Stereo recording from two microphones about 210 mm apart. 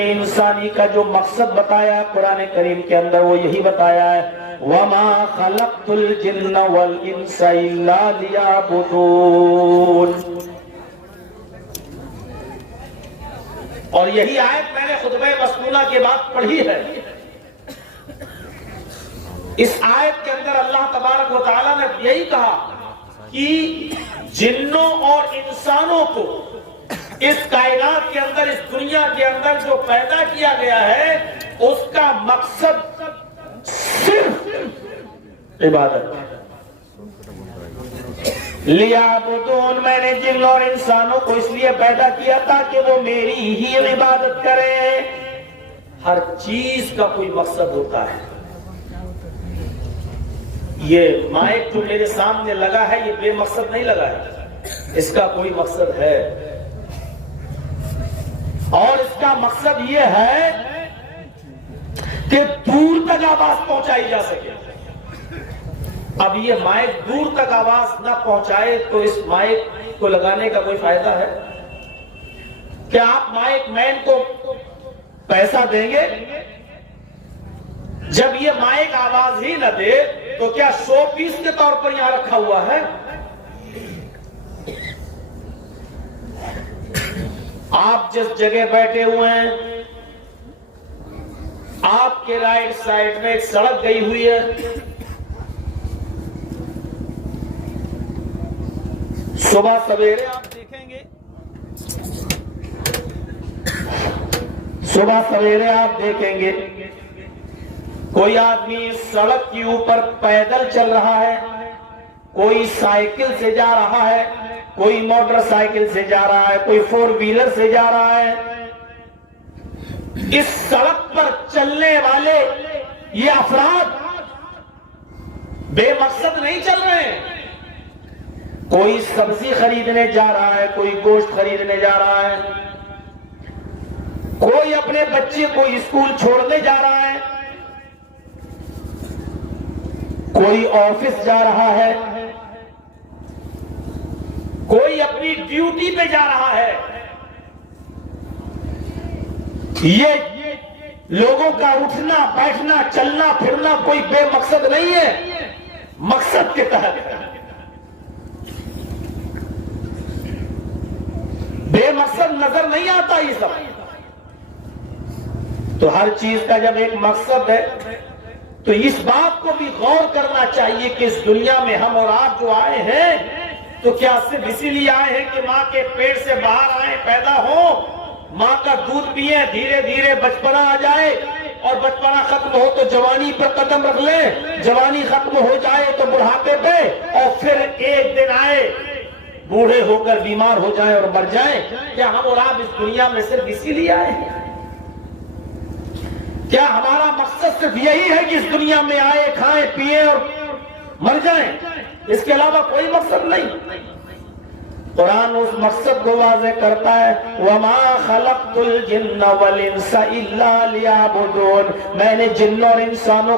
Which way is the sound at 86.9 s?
55° left (ahead or behind).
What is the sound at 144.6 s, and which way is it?
A man's voice, 35° right (ahead or behind).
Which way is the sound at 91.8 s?
35° right (ahead or behind).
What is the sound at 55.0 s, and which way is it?
A man's voice, 35° right (ahead or behind).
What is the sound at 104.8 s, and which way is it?
A man's voice, 35° right (ahead or behind).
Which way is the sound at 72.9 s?
35° right (ahead or behind).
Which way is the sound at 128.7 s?
35° right (ahead or behind).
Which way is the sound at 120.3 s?
35° right (ahead or behind).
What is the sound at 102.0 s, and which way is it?
Vehicle, 25° right (ahead or behind).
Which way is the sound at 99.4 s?
35° right (ahead or behind).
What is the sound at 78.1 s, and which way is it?
A man's voice, 35° right (ahead or behind).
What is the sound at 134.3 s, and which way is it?
A man's voice, 35° right (ahead or behind).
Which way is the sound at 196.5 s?
35° right (ahead or behind).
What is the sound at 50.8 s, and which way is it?
A man's voice, 35° right (ahead or behind).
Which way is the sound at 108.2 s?
35° right (ahead or behind).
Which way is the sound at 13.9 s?
35° right (ahead or behind).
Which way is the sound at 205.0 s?
35° right (ahead or behind).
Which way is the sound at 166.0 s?
35° right (ahead or behind).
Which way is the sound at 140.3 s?
35° right (ahead or behind).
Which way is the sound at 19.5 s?
35° right (ahead or behind).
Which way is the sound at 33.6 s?
35° right (ahead or behind).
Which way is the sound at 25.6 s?
35° right (ahead or behind).